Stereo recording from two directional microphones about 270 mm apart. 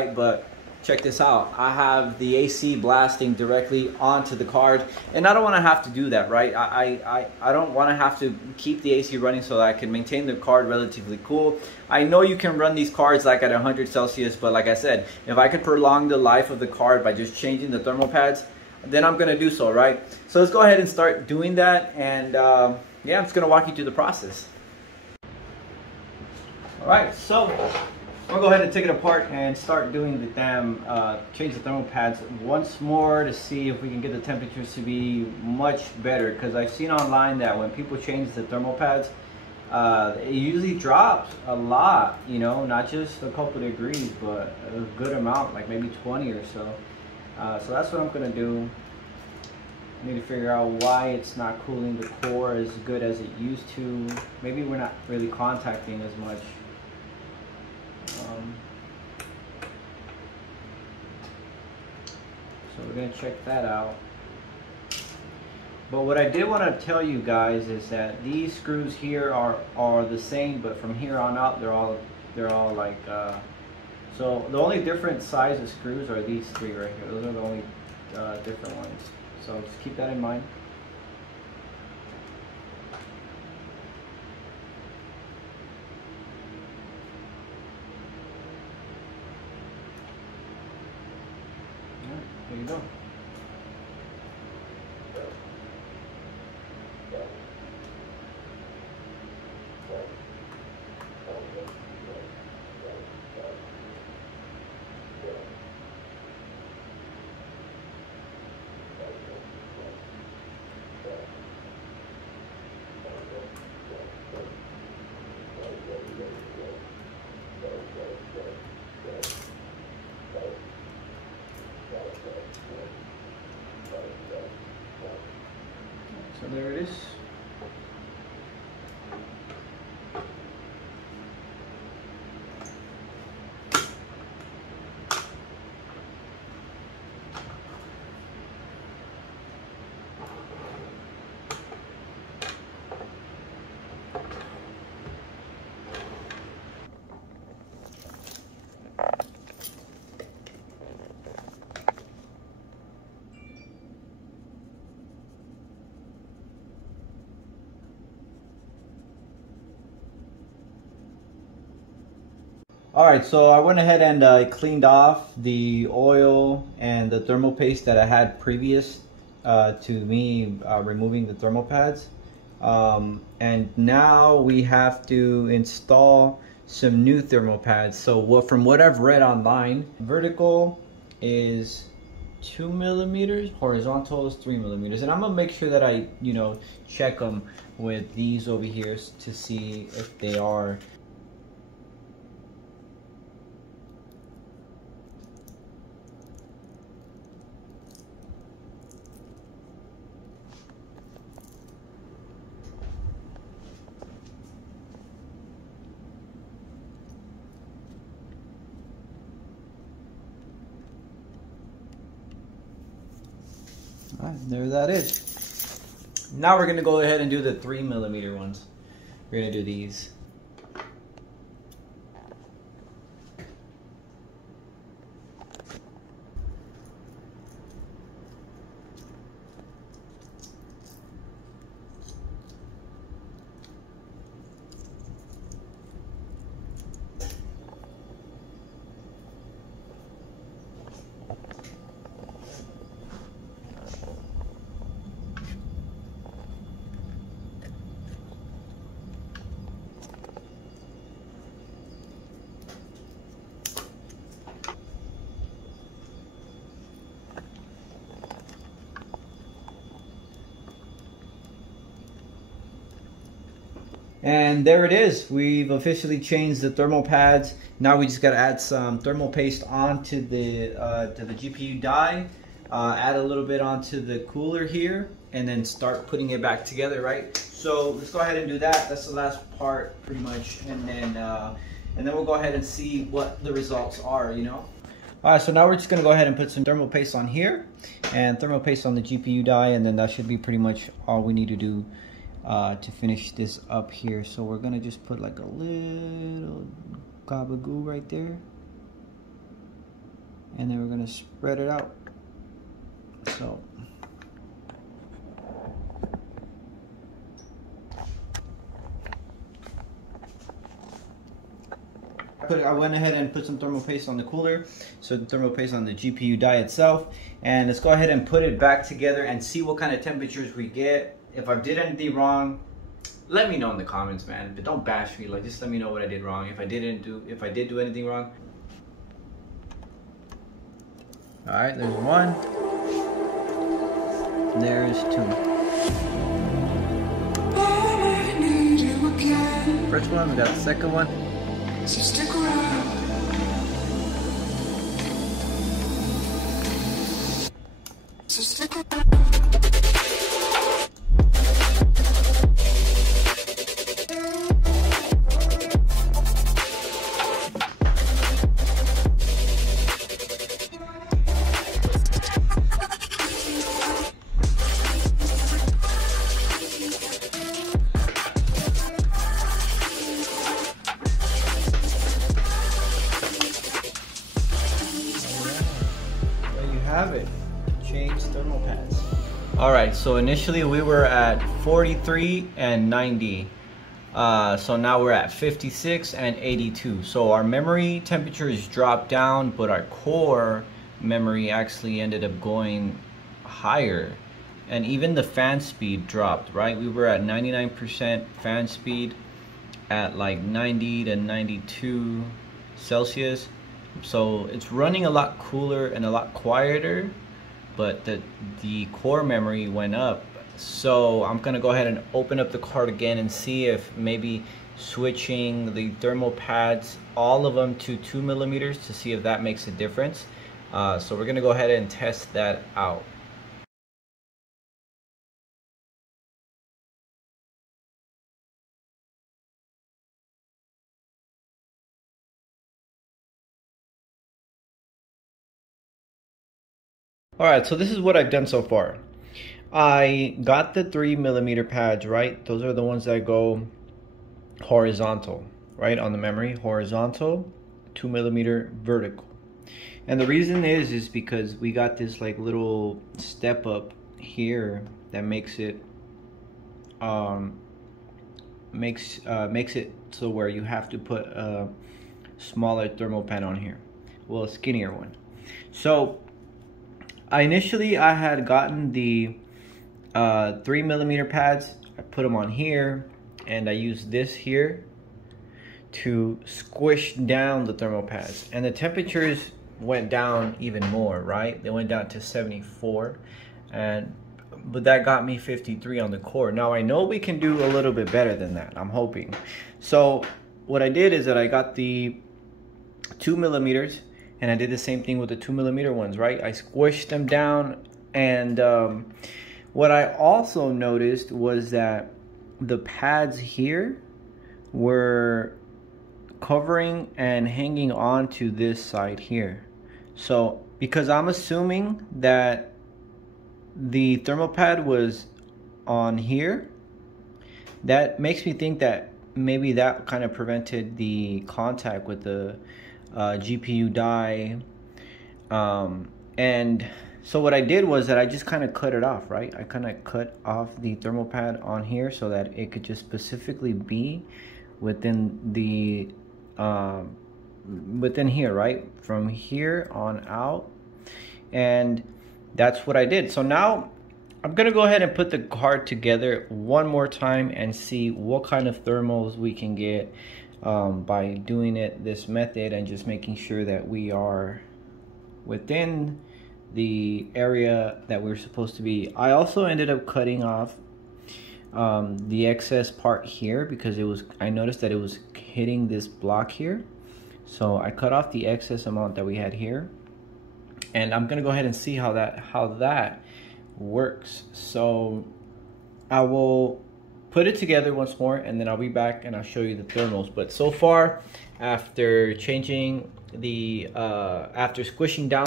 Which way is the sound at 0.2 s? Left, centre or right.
Centre.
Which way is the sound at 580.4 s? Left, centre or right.
Centre.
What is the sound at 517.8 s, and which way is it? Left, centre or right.
Speech, centre.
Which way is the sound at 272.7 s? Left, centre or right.
Centre.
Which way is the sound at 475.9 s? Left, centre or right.
Centre.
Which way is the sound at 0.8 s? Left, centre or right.
Right.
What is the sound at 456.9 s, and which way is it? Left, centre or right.
Speech, centre.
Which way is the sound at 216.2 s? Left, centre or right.
Centre.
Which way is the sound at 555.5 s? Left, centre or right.
Centre.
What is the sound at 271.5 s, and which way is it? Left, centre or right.
Speech, centre.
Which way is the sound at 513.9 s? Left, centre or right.
Centre.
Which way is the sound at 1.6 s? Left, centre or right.
Centre.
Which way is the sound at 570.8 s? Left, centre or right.
Centre.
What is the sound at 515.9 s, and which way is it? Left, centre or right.
Speech, centre.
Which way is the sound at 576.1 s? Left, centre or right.
Centre.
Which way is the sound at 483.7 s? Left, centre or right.
Centre.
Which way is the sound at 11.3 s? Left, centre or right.
Left.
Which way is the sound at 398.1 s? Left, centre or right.
Centre.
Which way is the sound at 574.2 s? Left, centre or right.
Centre.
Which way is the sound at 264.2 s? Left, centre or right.
Right.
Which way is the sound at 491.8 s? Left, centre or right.
Centre.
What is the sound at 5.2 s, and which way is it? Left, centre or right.
Speech, centre.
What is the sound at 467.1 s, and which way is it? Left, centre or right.
Speech, centre.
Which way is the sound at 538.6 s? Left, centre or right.
Centre.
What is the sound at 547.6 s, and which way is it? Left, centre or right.
Speech, centre.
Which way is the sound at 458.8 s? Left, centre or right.
Centre.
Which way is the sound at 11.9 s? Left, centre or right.
Centre.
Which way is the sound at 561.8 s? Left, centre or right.
Centre.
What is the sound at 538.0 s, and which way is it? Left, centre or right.
Speech, centre.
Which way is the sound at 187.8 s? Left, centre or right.
Centre.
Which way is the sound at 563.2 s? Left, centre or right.
Centre.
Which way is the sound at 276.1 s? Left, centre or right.
Centre.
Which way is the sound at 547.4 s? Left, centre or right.
Right.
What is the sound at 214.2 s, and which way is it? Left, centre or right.
Speech, centre.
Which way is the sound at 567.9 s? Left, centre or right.
Centre.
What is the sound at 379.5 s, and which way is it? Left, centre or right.
Speech, centre.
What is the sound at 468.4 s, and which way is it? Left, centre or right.
Speech, centre.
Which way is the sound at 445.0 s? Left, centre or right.
Centre.